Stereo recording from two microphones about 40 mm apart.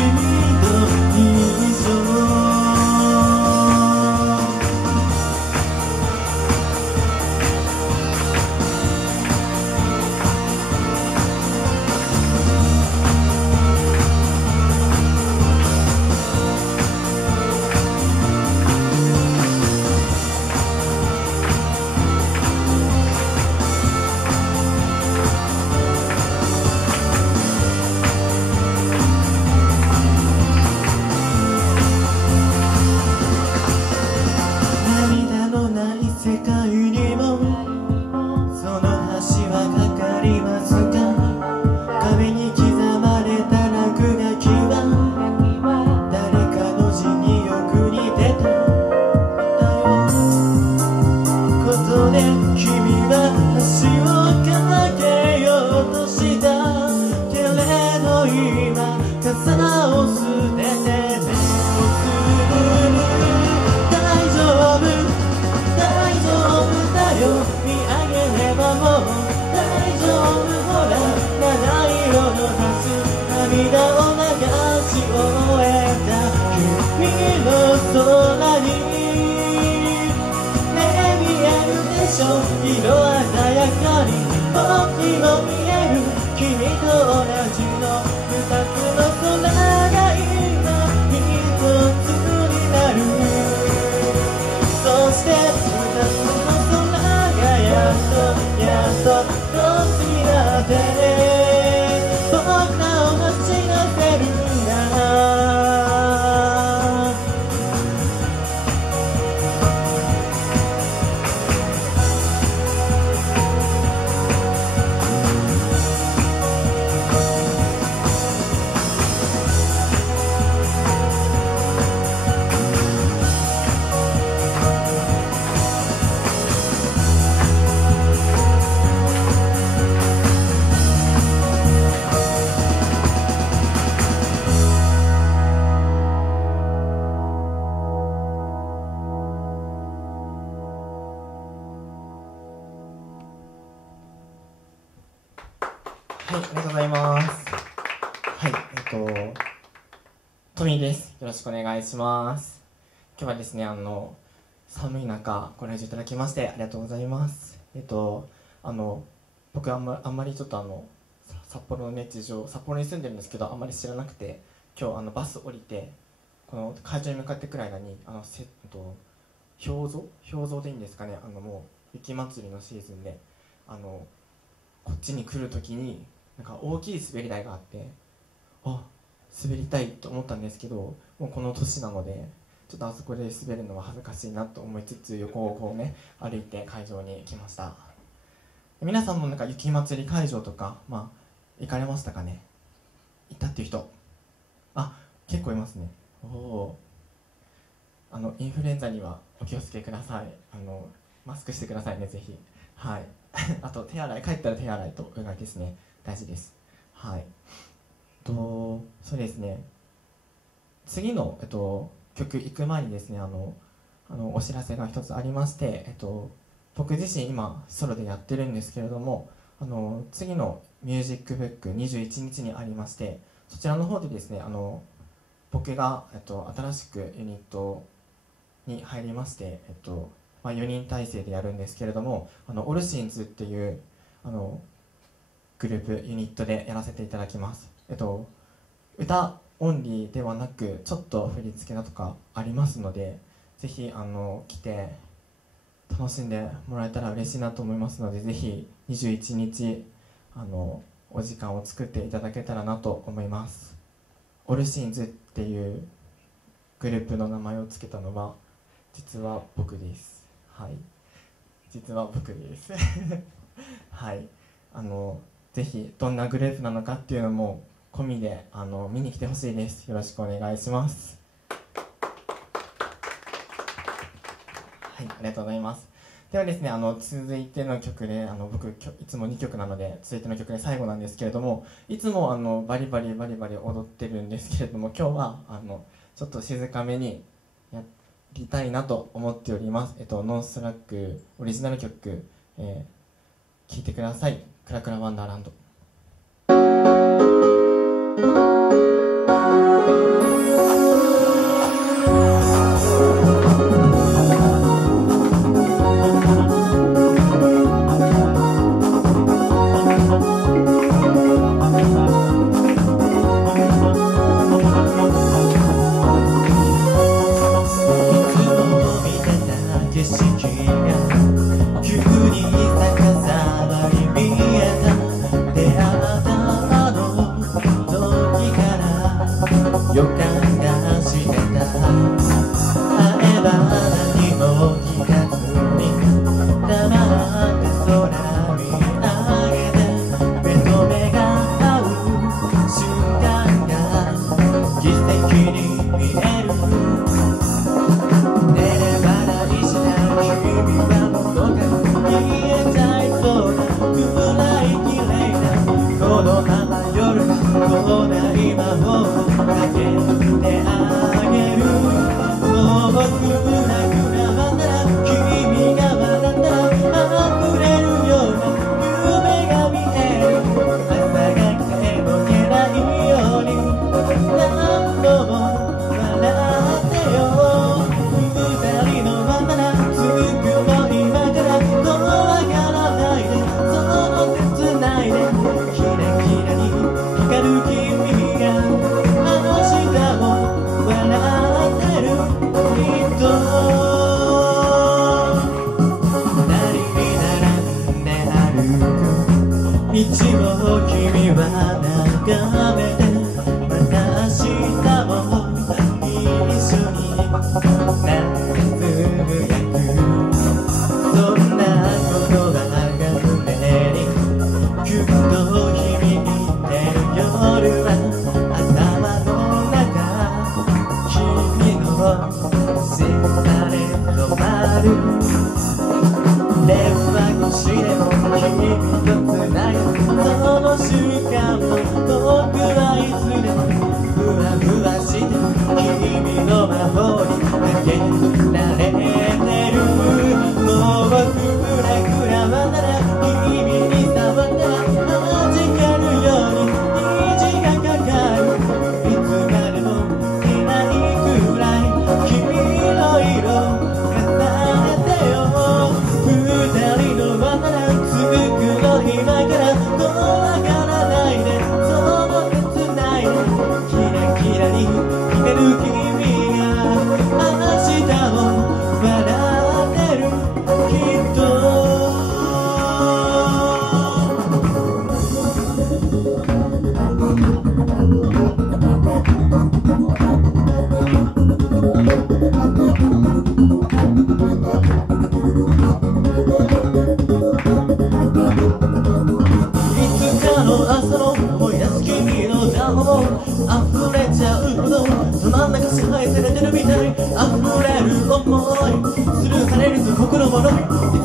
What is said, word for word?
はい、ありがとうございます。はい、えっと、トミーです。よろしくお願いします。今日はですね、あの、寒い中、ご来場いただきまして、ありがとうございます。えっと、あの、僕あんま、あんまりちょっとあの、札幌のね、事情、札幌に住んでるんですけど、あんまり知らなくて、今日あの、バス降りて、この会場に向かってくる間に、あの、せ、えっと、氷像氷像でいいんですかね、あの、もう、雪まつりのシーズンで、あの、こっちに来るときに、なんか大きい滑り台があって、あ、滑りたいと思ったんですけど、もうこの年なのでちょっとあそこで滑るのは恥ずかしいなと思いつつ、横をこうね歩いて会場に来ました。皆さんもなんか雪まつり会場とか、まあ、行かれましたかね。行ったっていう人、あ、結構いますね。おお、あのインフルエンザにはお気をつけください。あのマスクしてくださいね、ぜひ。はいあと手洗い、帰ったら手洗いとうがいですね、大事です。はい。とそうですね。次の、えっと、曲行く前にですね、あのあのお知らせが一つありまして、えっと、僕自身今ソロでやってるんですけれども、あの次のミュージックブックにじゅういちにちにありまして、そちらの方でですね、あの僕が、えっと、新しくユニットに入りまして、えっとまあ、よにん体制でやるんですけれども、あのオルシンズっていうあのグループユニットでやらせていただきます。えっと、歌オンリーではなくちょっと振り付けだとかありますので、ぜひあの来て楽しんでもらえたら嬉しいなと思いますので、ぜひにじゅういちにちあのお時間を作っていただけたらなと思います。オルシンズっていう グループの名前をつけたのは実は僕です。はい、実は僕ですはい、あのぜひどんなグループなのかっていうのも込みであの見に来てほしいです。よろしくお願いします。はい、ありがとうございます。ではですね、あの続いての曲で、あの僕いつもにきょくなので続いての曲で最後なんですけれども、いつもあのバリバリバリバリ踊ってるんですけれども、今日はあのちょっと静かめにやりたいなと思っております。えっと、ノンスラックオリジナル曲、えー、聴いてください。クラクラワンダーランド。予感がしてた。会えば何も聞かずに黙って空見上げて、目と目が合う瞬間が奇跡に見える。照れ笑いした君はどこか消えちゃいそうなくらい綺麗な、このまま夜が来ない魔法かけてあげる。もう僕らくらまったら君が笑ったら溢れるような夢が見える。朝が来てもけないように何度も笑ってよ。二人のままなつくの今から怖がらないで、その手つないでキラキラに光る君が明日も笑ってる。きっと二人に並んで歩く道を君は眺めて、また明日も一緒になんてつぶやく。そんなことが胸にきっと響いてる夜は頭の中、君の下で止まる。電話越しでも君とつなぐその瞬間も僕はいつでもふわふわして君の魔法にかけられてる。もう僕くらくらまったら君に触ったら弾けるように虹がかかる。いつまでもいないくらい君の色重ねてよ。二人のまたらつくの今から怖がらないで、その手つないでキラキラに光る君が明日も笑ってる。きっと朝の燃やす君のダムも溢れちゃうほどつまんなく支配されてるみたい。溢れる想いスルーされると心もろい。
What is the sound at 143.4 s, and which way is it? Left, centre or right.
Music, right.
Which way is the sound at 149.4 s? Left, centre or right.
Left.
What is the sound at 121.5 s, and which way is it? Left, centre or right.
Music, right.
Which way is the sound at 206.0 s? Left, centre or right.
Right.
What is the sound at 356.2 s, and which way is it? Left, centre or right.
Music, right.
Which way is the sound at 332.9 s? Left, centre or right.
Right.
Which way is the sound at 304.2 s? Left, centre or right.
Right.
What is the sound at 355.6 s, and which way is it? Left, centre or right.
Music, right.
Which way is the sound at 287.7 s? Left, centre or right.
Right.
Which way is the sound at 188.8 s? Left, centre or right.
Right.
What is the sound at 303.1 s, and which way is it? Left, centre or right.
Music, right.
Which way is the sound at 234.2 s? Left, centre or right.
Right.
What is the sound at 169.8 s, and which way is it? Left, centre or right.
Speech, right.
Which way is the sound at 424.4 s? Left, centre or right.
Right.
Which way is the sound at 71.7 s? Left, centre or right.
Right.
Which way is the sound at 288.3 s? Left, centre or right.
Right.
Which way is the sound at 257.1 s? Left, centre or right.
Right.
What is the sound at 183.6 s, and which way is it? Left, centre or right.
Speech, right.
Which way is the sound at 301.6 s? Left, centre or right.
Right.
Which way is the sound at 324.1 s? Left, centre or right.
Right.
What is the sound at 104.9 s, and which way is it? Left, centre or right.
Music, right.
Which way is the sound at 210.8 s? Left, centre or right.
Right.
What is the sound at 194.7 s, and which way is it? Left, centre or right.
Speech, right.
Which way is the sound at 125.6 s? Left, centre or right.
Centre.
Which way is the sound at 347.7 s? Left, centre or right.
Right.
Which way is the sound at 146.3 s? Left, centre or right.
Centre.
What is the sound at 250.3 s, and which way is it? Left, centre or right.
Speech, right.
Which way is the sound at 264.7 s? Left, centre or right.
Right.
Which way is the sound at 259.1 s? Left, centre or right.
Centre.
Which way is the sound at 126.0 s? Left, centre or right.
Right.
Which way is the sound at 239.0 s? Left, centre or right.
Right.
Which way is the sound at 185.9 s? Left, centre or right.
Right.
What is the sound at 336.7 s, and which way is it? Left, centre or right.
Music, right.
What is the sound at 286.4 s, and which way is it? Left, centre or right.
Speech, right.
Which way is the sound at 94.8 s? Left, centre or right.
Right.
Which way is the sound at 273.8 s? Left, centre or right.
Centre.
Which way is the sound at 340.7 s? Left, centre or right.
Right.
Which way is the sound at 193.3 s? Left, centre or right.
Right.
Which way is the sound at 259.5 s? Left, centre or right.
Right.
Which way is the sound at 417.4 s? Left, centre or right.
Right.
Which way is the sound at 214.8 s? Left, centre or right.
Right.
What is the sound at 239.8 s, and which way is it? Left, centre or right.
Speech, right.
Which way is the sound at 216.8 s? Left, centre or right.
Right.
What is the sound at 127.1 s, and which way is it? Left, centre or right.
Music, centre.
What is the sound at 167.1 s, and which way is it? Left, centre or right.
Speech, right.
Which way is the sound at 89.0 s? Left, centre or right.
Right.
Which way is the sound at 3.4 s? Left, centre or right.
Right.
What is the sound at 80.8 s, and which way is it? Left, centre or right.
Music, right.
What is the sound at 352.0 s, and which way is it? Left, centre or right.
Music, right.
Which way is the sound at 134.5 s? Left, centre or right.
Centre.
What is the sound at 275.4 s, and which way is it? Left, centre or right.
A man's voice, right.